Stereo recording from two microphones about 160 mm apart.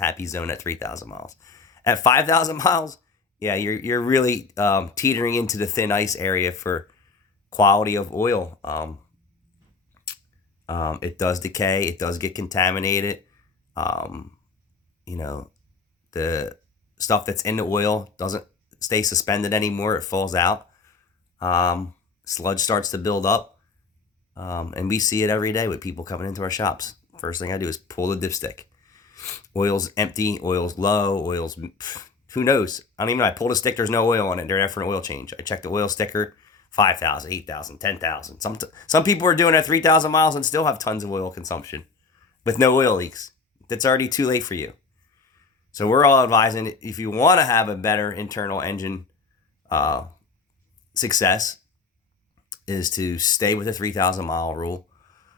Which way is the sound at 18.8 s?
20° left (ahead or behind).